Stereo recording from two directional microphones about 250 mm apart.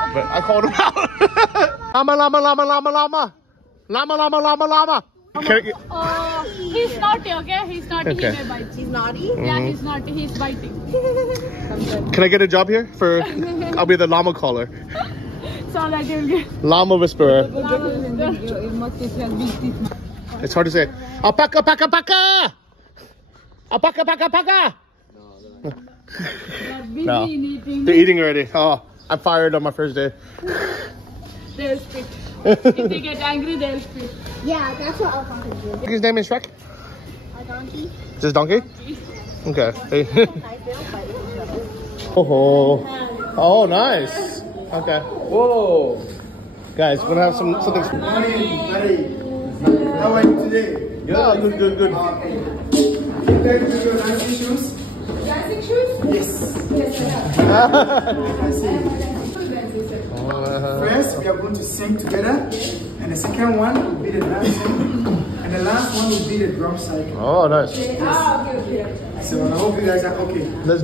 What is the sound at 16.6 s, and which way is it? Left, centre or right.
A man's voice, right.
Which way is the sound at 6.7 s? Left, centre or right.
Centre.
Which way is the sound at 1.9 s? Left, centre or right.
Centre.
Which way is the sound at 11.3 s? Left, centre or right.
Centre.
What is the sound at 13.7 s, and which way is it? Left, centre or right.
A man's voice, centre.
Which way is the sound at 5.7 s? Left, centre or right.
Centre.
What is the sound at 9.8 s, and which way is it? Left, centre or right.
A woman's voice, centre.